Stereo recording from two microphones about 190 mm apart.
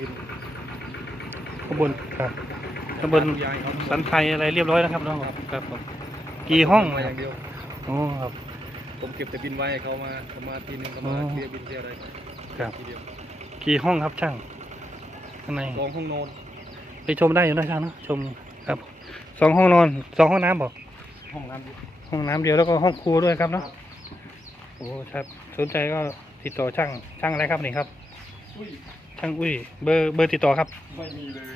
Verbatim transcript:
ข้างบนครับข้างบนสันไทยอะไรเรียบร้อยนะครับน้องครับครับกี่ห้องอะไรอย่างเดียวโอ้ครับผมเก็บแต่บินไว้เขามาเขามาทีนึงเขามาเคลียร์บินเคลียร์อะไรครับกี่ห้องครับช่างข้างในสองห้องนอนไปชมได้อยู่นะช่างนะชมครับสองห้องนอนสองห้องน้ำบอกห้องน้ำห้องน้ำเดียวแล้วก็ห้องครัวด้วยครับเนาะโอ้ครับสนใจก็ติดต่อช่างช่างอะไรครับนี่ครับช่างอุ้ยเบอร์เบอร์ติดต่อครับไม่มีเลย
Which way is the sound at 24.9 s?
10° left (ahead or behind).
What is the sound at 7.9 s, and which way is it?
Speech, 15° right (ahead or behind).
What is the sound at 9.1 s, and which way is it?
Speech, 60° right (ahead or behind).